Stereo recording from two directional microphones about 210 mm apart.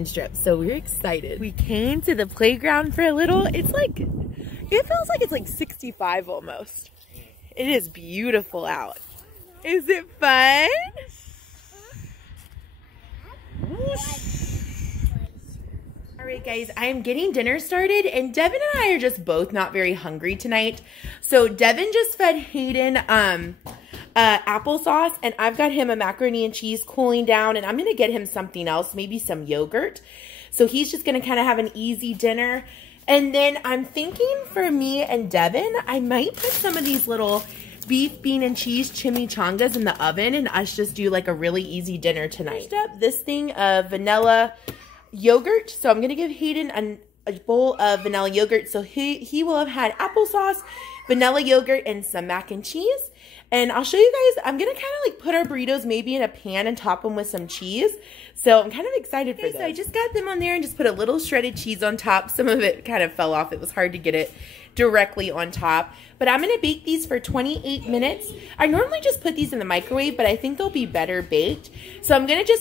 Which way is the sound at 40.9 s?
Centre (ahead or behind).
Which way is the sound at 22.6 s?
20° left (ahead or behind).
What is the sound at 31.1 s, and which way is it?
A woman's voice, 10° left (ahead or behind).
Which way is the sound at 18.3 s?
Centre (ahead or behind).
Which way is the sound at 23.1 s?
5° left (ahead or behind).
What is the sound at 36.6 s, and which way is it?
Speech, 5° left (ahead or behind).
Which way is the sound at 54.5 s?
Centre (ahead or behind).